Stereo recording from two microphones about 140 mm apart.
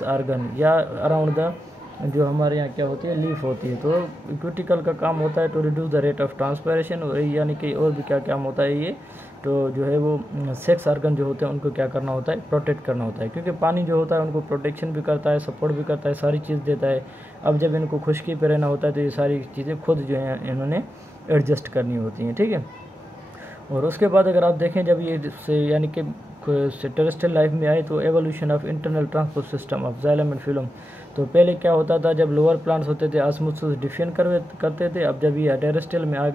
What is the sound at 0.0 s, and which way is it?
Speech, 15° right (ahead or behind).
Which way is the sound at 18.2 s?
15° right (ahead or behind).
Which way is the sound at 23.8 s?
15° right (ahead or behind).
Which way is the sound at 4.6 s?
15° right (ahead or behind).